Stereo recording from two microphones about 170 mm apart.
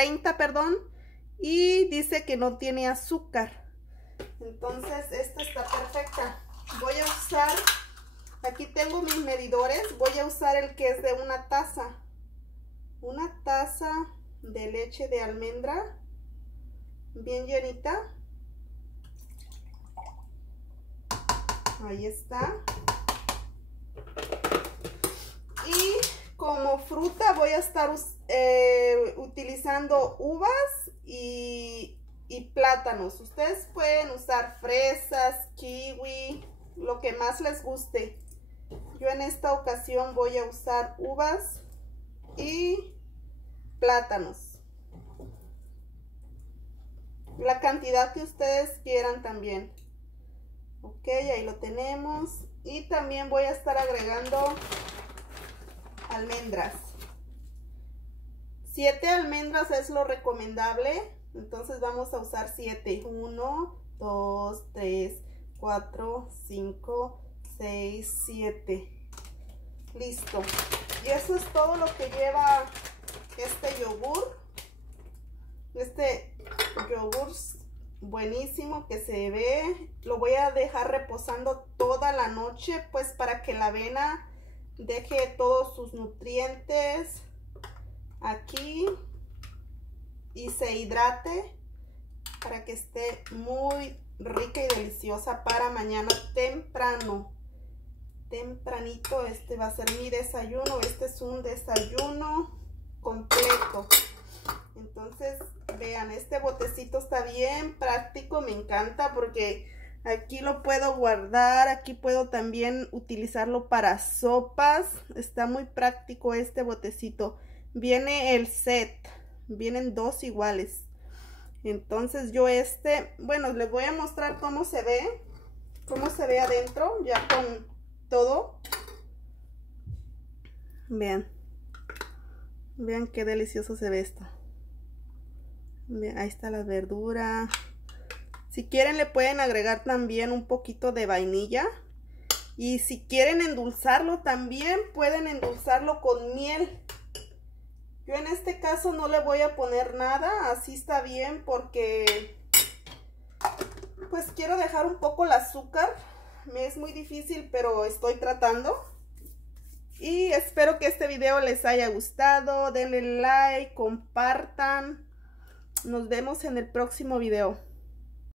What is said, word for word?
treinta, perdón, y dice que no tiene azúcar. Entonces esta está perfecta. Voy a usar, aquí tengo mis medidores, voy a usar el que es de una taza. Una taza de leche de almendra, bien llenita. Ahí está. Y como fruta voy a estar eh, utilizando uvas y, y plátanos. Ustedes pueden usar fresas, kiwi, lo que más les guste. Yo en esta ocasión voy a usar uvas y plátanos. La cantidad que ustedes quieran también. Ok, ahí lo tenemos. Y también voy a estar agregando almendras. siete almendras es lo recomendable. Entonces vamos a usar siete. uno, dos, tres, cuatro, cinco, seis, siete. Listo. Y eso es todo lo que lleva este yogur. Este yogur buenísimo que se ve. Lo voy a dejar reposando toda la noche, pues para que la avena deje todos sus nutrientes aquí y se hidrate para que esté muy rica y deliciosa para mañana temprano. Tempranito, este va a ser mi desayuno. Este es un desayuno completo. Entonces, vean, este botecito está bien práctico, me encanta porque aquí lo puedo guardar, aquí puedo también utilizarlo para sopas. Está muy práctico este botecito. Viene el set, vienen dos iguales. Entonces yo este, bueno, les voy a mostrar cómo se ve, cómo se ve adentro, ya con todo. Vean, vean qué delicioso se ve esto. Vean, ahí está la verdura. Si quieren le pueden agregar también un poquito de vainilla. Y si quieren endulzarlo también pueden endulzarlo con miel. Yo en este caso no le voy a poner nada, así está bien porque pues quiero dejar un poco el azúcar. Me es muy difícil, pero estoy tratando. Y espero que este video les haya gustado. Denle like, compartan. Nos vemos en el próximo video.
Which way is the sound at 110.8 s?
10° left (ahead or behind).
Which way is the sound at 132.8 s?
5° left (ahead or behind).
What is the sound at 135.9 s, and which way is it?
Speech, centre (ahead or behind).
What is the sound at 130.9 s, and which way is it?
Speech, 5° left (ahead or behind).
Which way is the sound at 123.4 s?
15° left (ahead or behind).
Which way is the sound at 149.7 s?
20° left (ahead or behind).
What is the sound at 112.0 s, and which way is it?
A woman's voice, 5° right (ahead or behind).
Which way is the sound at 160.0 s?
5° left (ahead or behind).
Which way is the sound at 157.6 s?
15° left (ahead or behind).